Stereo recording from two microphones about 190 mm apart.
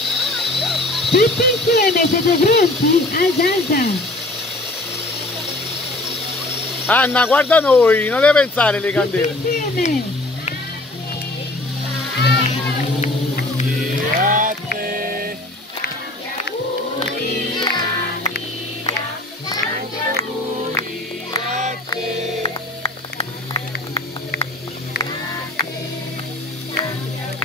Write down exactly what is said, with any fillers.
Tutti insieme, siete pronti? Alza, alza! Anna, guarda noi, non devi pensare le candele. Tutti insieme! A te. Tanti auguri a Miriam, tanti auguri a te.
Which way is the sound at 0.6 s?
Centre (ahead or behind).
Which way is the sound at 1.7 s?
55° left (ahead or behind).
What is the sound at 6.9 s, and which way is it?
A man's voice, 10° left (ahead or behind).